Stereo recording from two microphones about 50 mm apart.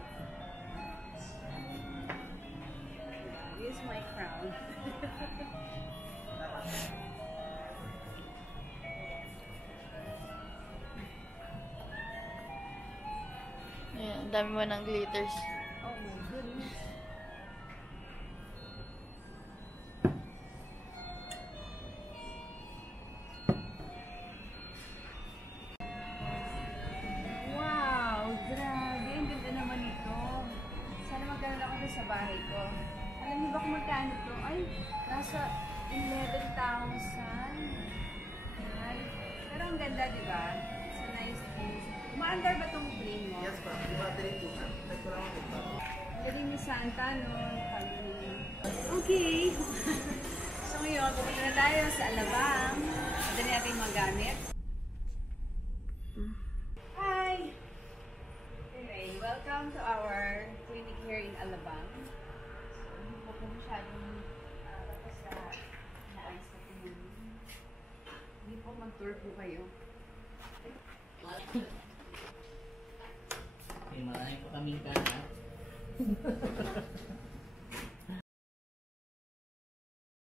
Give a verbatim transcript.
Here's my crown. Yeah, dami mo ng glitters. Oh my goodness. Wow, grabe. Ang ganda naman ito. Sana magkaroon ako sa bahay ko. Alam niyo ba kung magkano ito? Ay, nasa eleven thousand. Pero ang ganda, di ba? It's a nice piece. Umaandar ba itong frame mo? Yes, pa. Battery po na. Galing ni Santa, no? Okay. So ngayon, pupunta na tayo sa Alabang. Ito na natin mga gamit. Hi! Anyway, welcome to our clinic here in Alabang. So, hindi po po masyadong uh, tapos na naayos na po yun. Hindi po mag-tour po kayo. Okay, marami po kaming gana.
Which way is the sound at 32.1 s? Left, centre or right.
Centre.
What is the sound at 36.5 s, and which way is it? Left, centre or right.
A woman's voice, centre.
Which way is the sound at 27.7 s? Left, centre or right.
Left.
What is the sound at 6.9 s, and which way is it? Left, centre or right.
Music, left.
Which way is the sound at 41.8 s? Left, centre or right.
Centre.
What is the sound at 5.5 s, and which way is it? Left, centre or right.
Vehicle, left.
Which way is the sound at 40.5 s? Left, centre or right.
Left.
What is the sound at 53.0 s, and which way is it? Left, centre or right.
Music, centre.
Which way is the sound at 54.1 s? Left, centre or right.
Centre.